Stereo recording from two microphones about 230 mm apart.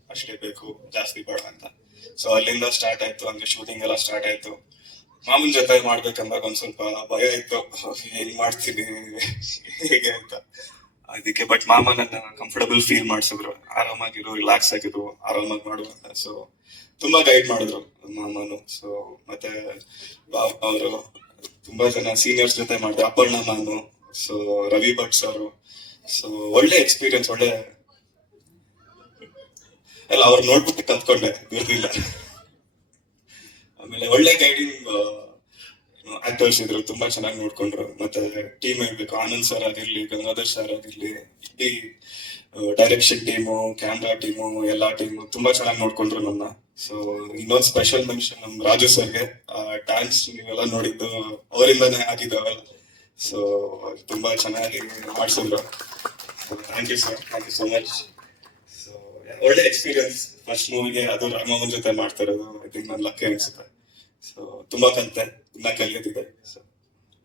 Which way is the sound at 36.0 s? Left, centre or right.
Left.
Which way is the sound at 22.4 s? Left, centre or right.
Centre.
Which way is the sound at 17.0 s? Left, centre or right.
Centre.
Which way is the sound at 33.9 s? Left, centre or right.
Left.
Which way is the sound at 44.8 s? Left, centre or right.
Left.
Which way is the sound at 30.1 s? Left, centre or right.
Left.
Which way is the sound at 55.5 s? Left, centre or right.
Left.